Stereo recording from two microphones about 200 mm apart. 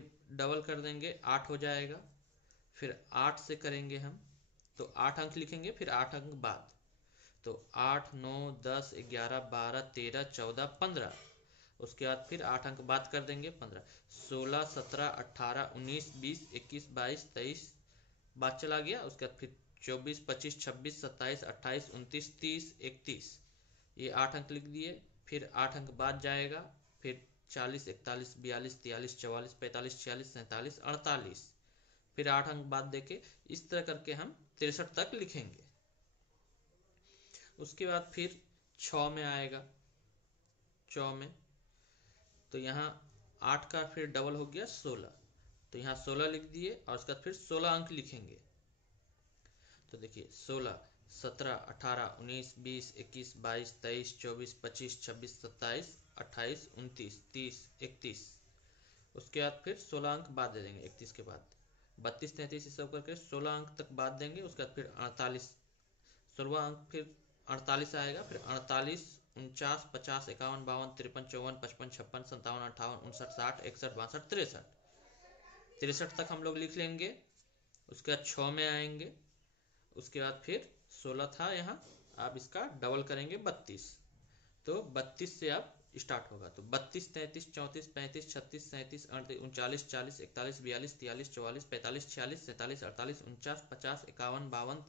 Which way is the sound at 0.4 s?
50° left (ahead or behind).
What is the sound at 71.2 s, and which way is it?
Speech, 55° left (ahead or behind).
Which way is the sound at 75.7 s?
50° left (ahead or behind).